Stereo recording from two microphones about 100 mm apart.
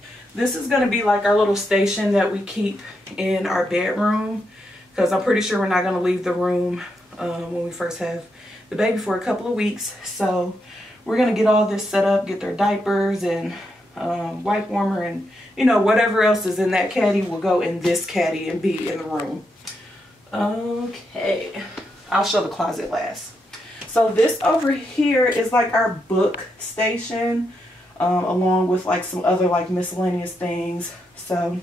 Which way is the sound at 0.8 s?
Centre (ahead or behind).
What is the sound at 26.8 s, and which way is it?
Speech, 10° left (ahead or behind).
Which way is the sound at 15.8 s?
5° right (ahead or behind).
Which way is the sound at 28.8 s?
15° left (ahead or behind).